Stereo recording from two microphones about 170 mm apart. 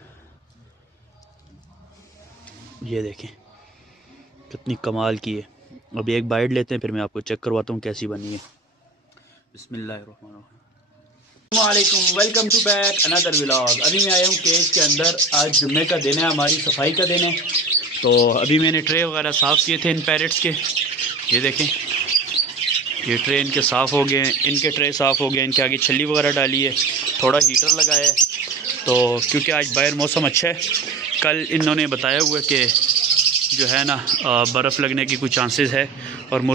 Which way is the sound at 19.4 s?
Centre (ahead or behind).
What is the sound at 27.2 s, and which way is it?
Speech, centre (ahead or behind).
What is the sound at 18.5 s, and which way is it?
A man's voice, 25° left (ahead or behind).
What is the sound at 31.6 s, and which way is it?
Speech, centre (ahead or behind).